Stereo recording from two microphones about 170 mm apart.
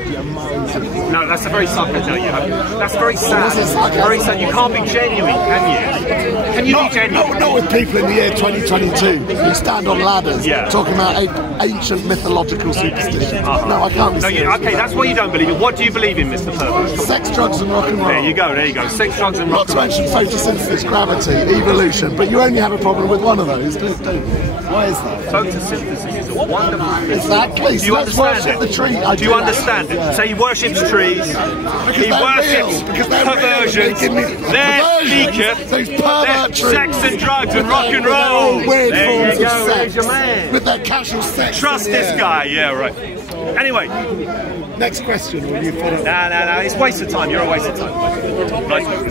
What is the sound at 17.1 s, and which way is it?
Speech, 30° right (ahead or behind).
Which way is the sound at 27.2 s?
30° right (ahead or behind).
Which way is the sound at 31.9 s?
40° right (ahead or behind).